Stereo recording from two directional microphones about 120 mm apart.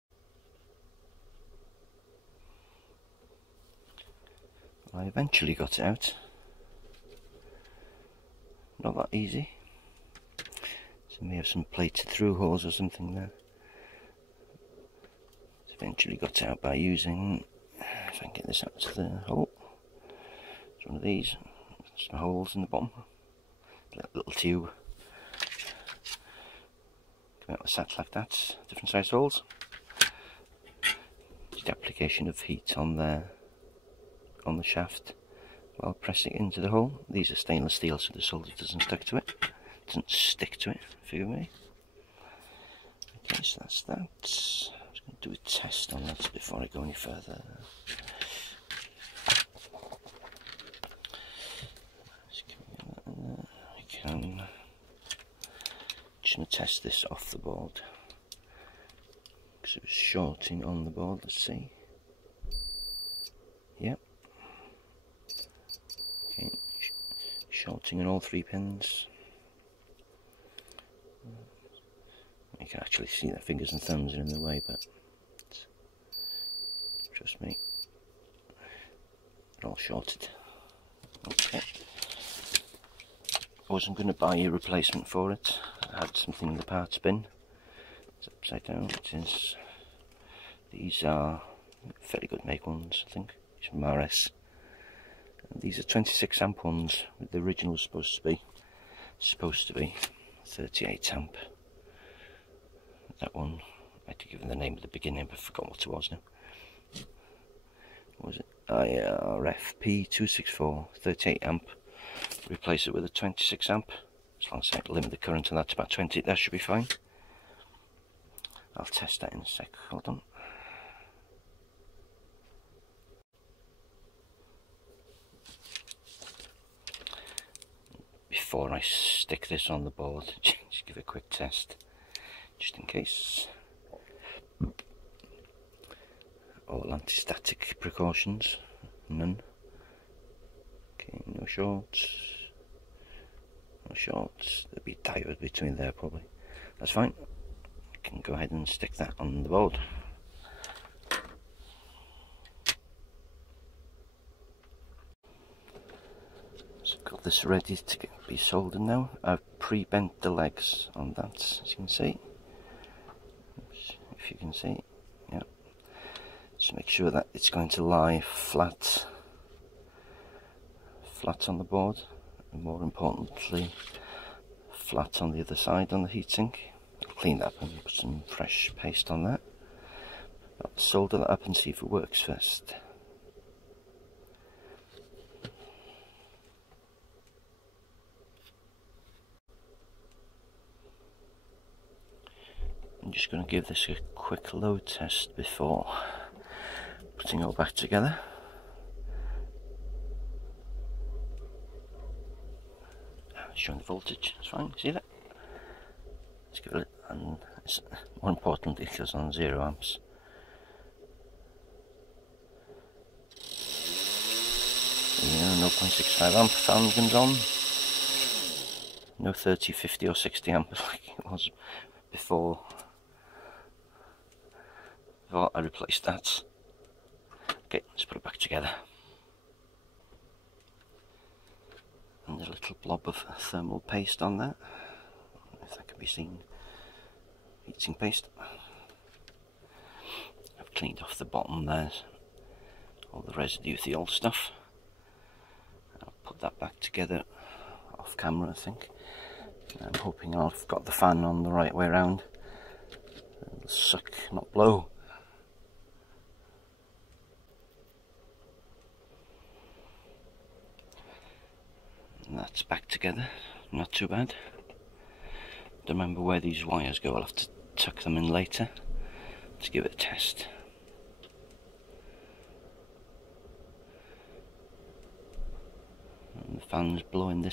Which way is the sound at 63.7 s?
25° right (ahead or behind).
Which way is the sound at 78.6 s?
30° right (ahead or behind).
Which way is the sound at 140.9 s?
20° right (ahead or behind).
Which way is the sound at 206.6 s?
15° right (ahead or behind).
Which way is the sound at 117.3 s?
25° right (ahead or behind).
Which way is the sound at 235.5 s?
15° right (ahead or behind).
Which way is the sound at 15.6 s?
25° right (ahead or behind).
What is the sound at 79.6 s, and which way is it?
Speech, 30° right (ahead or behind).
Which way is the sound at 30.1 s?
10° right (ahead or behind).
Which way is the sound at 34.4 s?
20° right (ahead or behind).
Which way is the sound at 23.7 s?
20° right (ahead or behind).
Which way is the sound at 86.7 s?
20° right (ahead or behind).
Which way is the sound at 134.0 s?
25° right (ahead or behind).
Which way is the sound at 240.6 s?
10° right (ahead or behind).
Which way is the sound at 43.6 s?
25° right (ahead or behind).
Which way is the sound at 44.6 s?
45° right (ahead or behind).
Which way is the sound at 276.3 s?
5° right (ahead or behind).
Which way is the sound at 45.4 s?
35° right (ahead or behind).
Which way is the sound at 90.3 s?
15° right (ahead or behind).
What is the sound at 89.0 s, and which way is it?
Speech, 15° right (ahead or behind).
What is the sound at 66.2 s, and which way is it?
Smoke detector, 25° right (ahead or behind).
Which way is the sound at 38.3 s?
5° right (ahead or behind).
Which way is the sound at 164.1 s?
20° right (ahead or behind).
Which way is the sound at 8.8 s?
25° right (ahead or behind).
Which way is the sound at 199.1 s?
20° right (ahead or behind).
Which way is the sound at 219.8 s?
10° right (ahead or behind).